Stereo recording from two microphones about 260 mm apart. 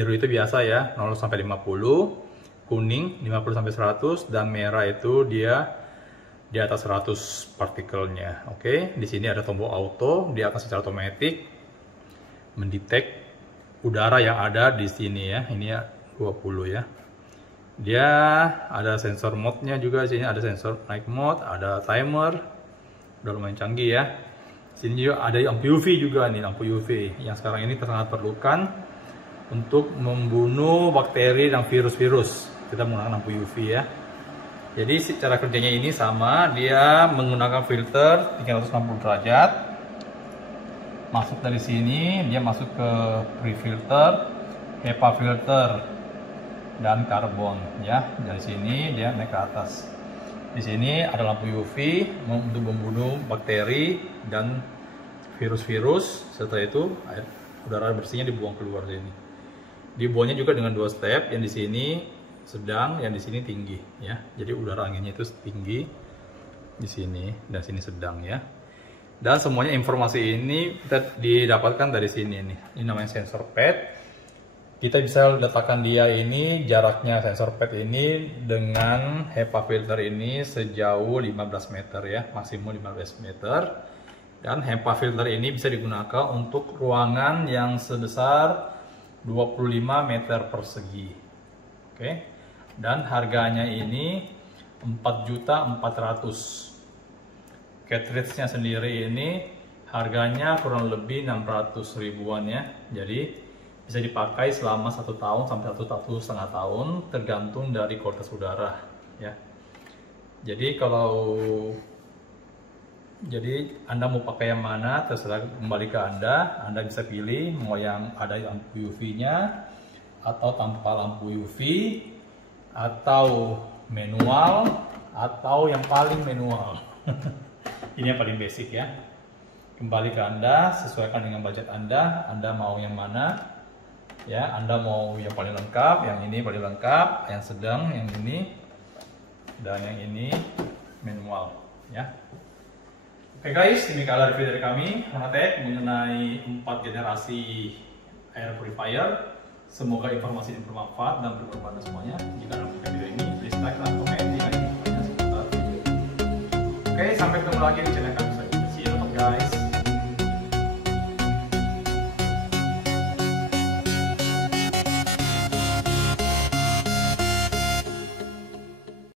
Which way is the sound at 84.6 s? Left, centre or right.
Centre.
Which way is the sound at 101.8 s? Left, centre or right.
Centre.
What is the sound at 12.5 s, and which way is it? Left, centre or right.
Speech, centre.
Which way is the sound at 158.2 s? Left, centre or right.
Centre.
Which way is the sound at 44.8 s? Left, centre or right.
Centre.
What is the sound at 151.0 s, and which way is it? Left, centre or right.
A man's voice, centre.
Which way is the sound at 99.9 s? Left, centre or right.
Centre.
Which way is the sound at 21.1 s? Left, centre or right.
Centre.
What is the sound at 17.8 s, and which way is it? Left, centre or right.
Speech, centre.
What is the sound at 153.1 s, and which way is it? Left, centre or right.
Music, centre.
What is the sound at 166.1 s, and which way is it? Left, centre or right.
Music, centre.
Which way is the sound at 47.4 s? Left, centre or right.
Centre.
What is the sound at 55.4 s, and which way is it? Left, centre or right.
Speech, centre.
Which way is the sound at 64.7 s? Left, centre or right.
Centre.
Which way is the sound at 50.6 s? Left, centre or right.
Centre.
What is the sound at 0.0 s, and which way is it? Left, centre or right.
Speech, centre.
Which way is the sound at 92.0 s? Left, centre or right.
Centre.